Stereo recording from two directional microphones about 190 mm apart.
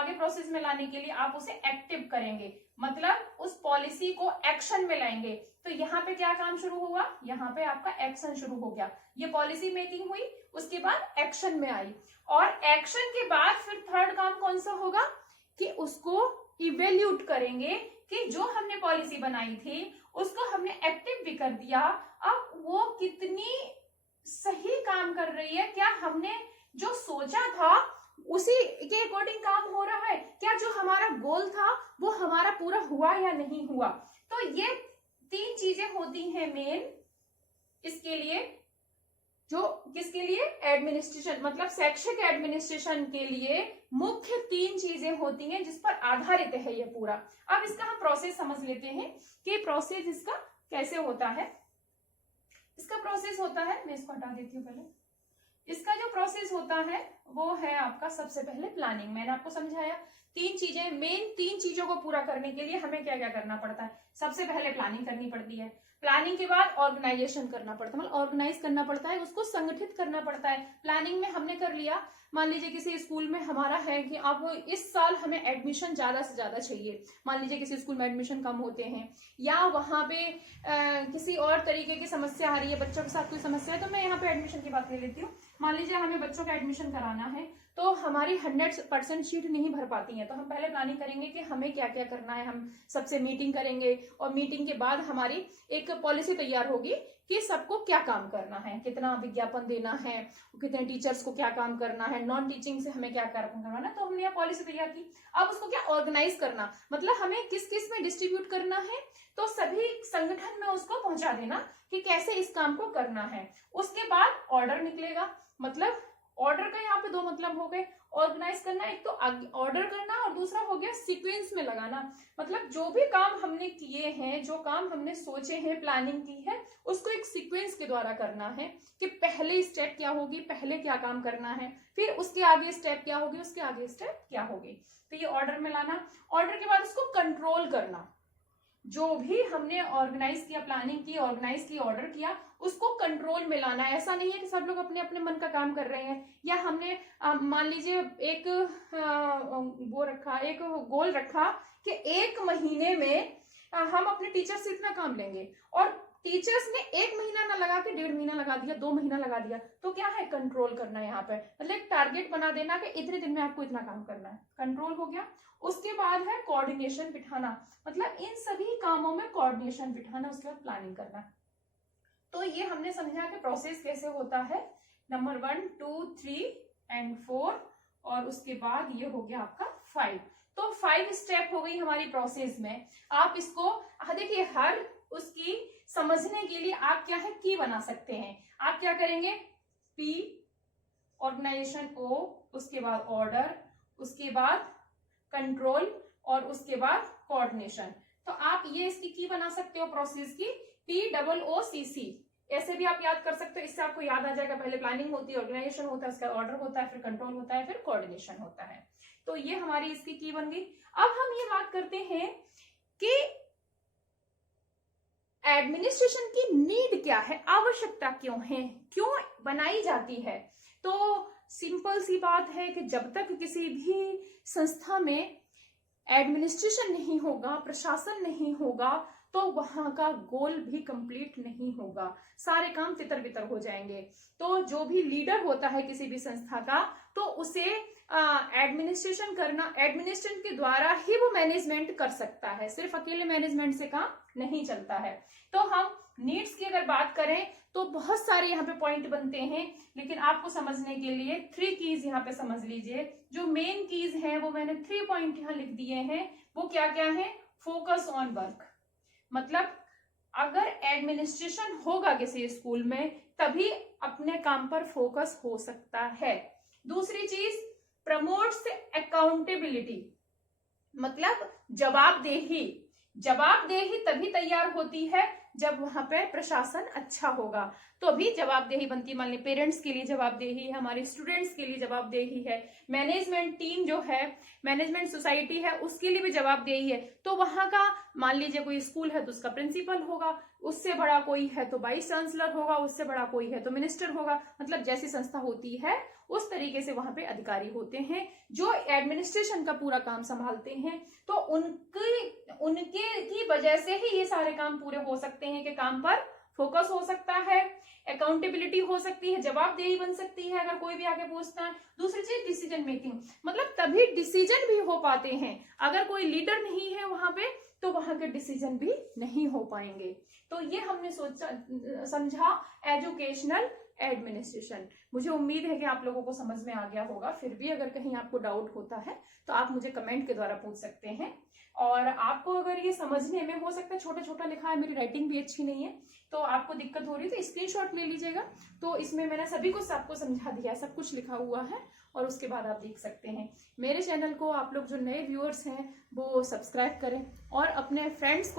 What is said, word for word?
आगे प्रोसेस में लाने के लिए आप उसे एक्टिव करेंगे, मतलब उस पॉलिसी को एक्शन में लाएंगे। तो यहाँ पे क्या काम शुरू हुआ, यहाँ पे आपका एक्शन शुरू हो गया। ये पॉलिसी मेकिंग हुई, उसके बाद एक्शन में आई, और एक्शन के बाद फिर थर्ड काम कौन सा होगा कि उसको इवेल्यूट करेंगे कि जो हमने पॉलिसी बनाई थी उसको हमने एक्टिव भी कर दिया, अब वो कितनी सही काम कर रही है, क्या हमने जो सोचा था उसी के अकॉर्डिंग काम हो रहा है, क्या जो हमारा गोल था वो हमारा पूरा हुआ या नहीं हुआ। तो ये तीन चीजें होती हैं मेन इसके लिए, जो किसके लिए, एडमिनिस्ट्रेशन मतलब शैक्षिक एडमिनिस्ट्रेशन के लिए मुख्य तीन चीजें होती हैं जिस पर आधारित है ये पूरा। अब इसका हम प्रोसेस समझ लेते हैं कि प्रोसेस इसका कैसे होता है। इसका प्रोसेस होता है, मैं इसको हटा देती हूँ पहले, इसका जो प्रोसेस होता है वो है आपका सबसे पहले प्लानिंग। मैंने आपको समझाया तीन चीजें, मेन तीन चीजों को पूरा करने के लिए हमें क्या क्या करना पड़ता है। सबसे पहले प्लानिंग करनी पड़ती है, प्लानिंग के बाद ऑर्गेनाइजेशन करना पड़ता है, मतलब ऑर्गेनाइज करना पड़ता है, उसको संगठित करना पड़ता है। प्लानिंग में हमने कर लिया, मान लीजिए किसी स्कूल में हमारा है कि अब इस साल हमें एडमिशन ज्यादा से ज्यादा चाहिए, मान लीजिए किसी स्कूल में एडमिशन कम होते हैं या वहां पे आ, किसी और तरीके की समस्या आ रही है, बच्चों के साथ कोई समस्या है, तो मैं यहाँ पे एडमिशन की बात ले लेती हूँ। मान लीजिए हमें बच्चों का एडमिशन कराना है तो हमारी हंड्रेड परसेंट सीट नहीं भर पाती है, तो हम पहले प्लानिंग करेंगे कि हमें क्या क्या करना है। हम सबसे मीटिंग करेंगे और मीटिंग के बाद हमारी एक पॉलिसी तैयार होगी कि सबको क्या काम करना है, कितना विज्ञापन देना है, कितने टीचर्स को क्या काम करना है, नॉन टीचिंग से हमें क्या करना है। तो हमने यहाँ पॉलिसी तैयार की। अब उसको क्या ऑर्गेनाइज करना, मतलब हमें किस किस में डिस्ट्रीब्यूट करना है, तो सभी संगठन में उसको पहुंचा देना कि कैसे इस काम को करना है। उसके बाद ऑर्डर निकलेगा, मतलब ऑर्डर का यहाँ पे दो मतलब हो गए, ऑर्गेनाइज करना, एक तो ऑर्डर करना और दूसरा हो गया सीक्वेंस में लगाना। मतलब जो भी काम हमने किए हैं, जो काम हमने सोचे हैं, प्लानिंग की है, उसको एक सीक्वेंस के द्वारा करना है कि पहले स्टेप क्या होगी, पहले क्या काम करना है, फिर उसके आगे स्टेप क्या होगी, उसके आगे स्टेप क्या होगी। तो ये ऑर्डर में लाना, ऑर्डर के बाद उसको कंट्रोल करना। जो भी हमने ऑर्गेनाइज किया, प्लानिंग की, ऑर्गेनाइज की, ऑर्डर किया, उसको कंट्रोल में लाना। ऐसा नहीं है कि सब लोग अपने अपने मन का काम कर रहे हैं, या हमने मान लीजिए एक आ, वो रखा, एक गोल रखा कि एक महीने में आ, हम अपने टीचर से इतना काम लेंगे, और टीचर्स ने एक महीना ना लगा के डेढ़ महीना लगा दिया, दो महीना लगा दिया, तो क्या है, कंट्रोल करना। यहाँ पे मतलब एक टारगेट बना देना कि इतने दिन में आपको इतना काम करना है, कंट्रोल हो गया। उसके बाद है कोऑर्डिनेशन बिठाना, मतलब इन सभी कामों में कोऑर्डिनेशन बिठाना, उसके बाद प्लानिंग करना। तो ये हमने समझा कि प्रोसेस कैसे होता है, number one, to, three and four, और उसके बाद ये हो गया आपका फाइव। तो फाइव स्टेप हो गई हमारी प्रोसेस में। आप इसको देखिए, हर उसकी समझने के लिए आप क्या है, की बना सकते हैं। आप क्या करेंगे, पी ऑर्गेनाइजेशन ओ, उसके बाद ऑर्डर, उसके बाद कंट्रोल और उसके बाद कोऑर्डिनेशन। तो आप ये इसकी की बना सकते हो प्रोसेस की, पी डबल ओ सी सी, ऐसे भी आप याद कर सकते हो। इससे आपको याद आ जाएगा, पहले प्लानिंग होती है, ऑर्गेनाइजेशन होता है, उसका ऑर्डर होता है, फिर कंट्रोल होता है, फिर कोऑर्डिनेशन होता है। तो ये हमारी इसकी की बन गई। अब हम ये बात करते हैं कि एडमिनिस्ट्रेशन की नीड क्या है, आवश्यकता क्यों है, क्यों बनाई जाती है। तो सिंपल सी बात है कि जब तक किसी भी संस्था में एडमिनिस्ट्रेशन नहीं होगा, प्रशासन नहीं होगा, तो वहां का गोल भी कंप्लीट नहीं होगा, सारे काम तितर बितर हो जाएंगे। तो जो भी लीडर होता है किसी भी संस्था का, तो उसे एडमिनिस्ट्रेशन करना, एडमिनिस्ट्रेशन के द्वारा ही वो मैनेजमेंट कर सकता है, सिर्फ अकेले मैनेजमेंट से काम नहीं चलता है। तो हम नीड्स की अगर बात करें तो बहुत सारे यहाँ पे पॉइंट बनते हैं, लेकिन आपको समझने के लिए थ्री कीज यहाँ पे समझ लीजिए। जो मेन कीज हैं वो मैंने थ्री पॉइंट यहाँ लिख दिए हैं। वो क्या क्या है? फोकस ऑन वर्क, मतलब अगर एडमिनिस्ट्रेशन होगा किसी स्कूल में तभी अपने काम पर फोकस हो सकता है। दूसरी चीज, प्रमोट्स अकाउंटेबिलिटी, मतलब जवाबदेही। जवाबदेही तभी तैयार होती है जब वहां पे प्रशासन अच्छा होगा, तो अभी जवाबदेही बनती है। मान ली पेरेंट्स के लिए जवाबदेही है, हमारे स्टूडेंट्स के लिए जवाबदेही है, मैनेजमेंट टीम जो है, मैनेजमेंट सोसाइटी है, उसके लिए भी जवाबदेही है। तो वहां का मान लीजिए कोई स्कूल है तो उसका प्रिंसिपल होगा, उससे बड़ा कोई है तो वाइस चांसलर होगा, उससे बड़ा कोई है तो मिनिस्टर होगा, मतलब जैसी संस्था होती है उस तरीके से वहां पे अधिकारी होते हैं जो एडमिनिस्ट्रेशन का पूरा काम संभालते हैं। तो उनकी उनके की वजह से ही ये सारे काम पूरे हो सकते हैं कि काम पर फोकस हो सकता है, अकाउंटेबिलिटी हो सकती है, जवाबदेही बन सकती है अगर कोई भी आके पूछता है। दूसरी चीज डिसीजन मेकिंग, मतलब तभी डिसीजन भी हो पाते हैं। अगर कोई लीडर नहीं है वहां पे तो वहां के डिसीजन भी नहीं हो पाएंगे। तो ये हमने सोचा समझा एजुकेशनल एडमिनिस्ट्रेशन। मुझे उम्मीद है कि आप लोगों को समझ में आ गया होगा। फिर भी अगर कहीं आपको डाउट होता है तो आप मुझे कमेंट के द्वारा पूछ सकते हैं। और आपको अगर ये समझने में हो सकता है छोटा छोटा लिखा है, मेरी राइटिंग भी अच्छी नहीं है, तो आपको दिक्कत हो रही है तो स्क्रीनशॉट ले लीजिएगा। तो इसमें मैंने सभी कुछ आपको समझा दिया है, सब कुछ लिखा हुआ है और उसके बाद आप देख सकते हैं। मेरे चैनल को आप लोग जो नए व्यूअर्स हैं वो सब्सक्राइब करें और अपने फ्रेंड्स को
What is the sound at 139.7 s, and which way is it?
A woman's voice, 15° right (ahead or behind).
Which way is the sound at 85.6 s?
15° right (ahead or behind).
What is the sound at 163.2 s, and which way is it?
A woman's voice, 20° right (ahead or behind).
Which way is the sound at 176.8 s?
15° right (ahead or behind).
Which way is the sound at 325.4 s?
10° right (ahead or behind).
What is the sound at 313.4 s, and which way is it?
A woman's voice, 10° right (ahead or behind).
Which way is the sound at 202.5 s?
10° right (ahead or behind).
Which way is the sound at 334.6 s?
20° right (ahead or behind).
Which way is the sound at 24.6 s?
10° right (ahead or behind).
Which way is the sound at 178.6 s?
15° right (ahead or behind).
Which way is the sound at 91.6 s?
20° right (ahead or behind).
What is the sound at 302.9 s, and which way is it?
A woman's voice, centre (ahead or behind).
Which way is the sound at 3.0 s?
10° right (ahead or behind).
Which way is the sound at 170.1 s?
20° right (ahead or behind).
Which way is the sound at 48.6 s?
20° right (ahead or behind).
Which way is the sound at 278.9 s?
Centre (ahead or behind).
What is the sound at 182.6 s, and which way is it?
A woman's voice, 25° right (ahead or behind).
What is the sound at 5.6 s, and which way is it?
A woman's voice, 10° right (ahead or behind).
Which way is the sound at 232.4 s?
15° right (ahead or behind).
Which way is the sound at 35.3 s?
10° right (ahead or behind).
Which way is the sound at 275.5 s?
15° right (ahead or behind).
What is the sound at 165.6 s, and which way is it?
A woman's voice, 20° right (ahead or behind).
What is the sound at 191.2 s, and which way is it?
A woman's voice, 15° right (ahead or behind).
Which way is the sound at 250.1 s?
10° right (ahead or behind).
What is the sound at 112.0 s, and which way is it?
A woman's voice, 20° right (ahead or behind).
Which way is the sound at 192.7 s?
20° right (ahead or behind).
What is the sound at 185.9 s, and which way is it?
A woman's voice, 10° right (ahead or behind).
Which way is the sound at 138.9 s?
10° right (ahead or behind).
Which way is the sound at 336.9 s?
15° right (ahead or behind).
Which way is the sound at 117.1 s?
20° right (ahead or behind).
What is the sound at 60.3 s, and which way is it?
A woman's voice, 25° right (ahead or behind).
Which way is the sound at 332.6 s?
10° right (ahead or behind).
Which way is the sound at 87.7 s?
20° right (ahead or behind).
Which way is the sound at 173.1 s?
10° right (ahead or behind).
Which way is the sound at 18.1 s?
10° right (ahead or behind).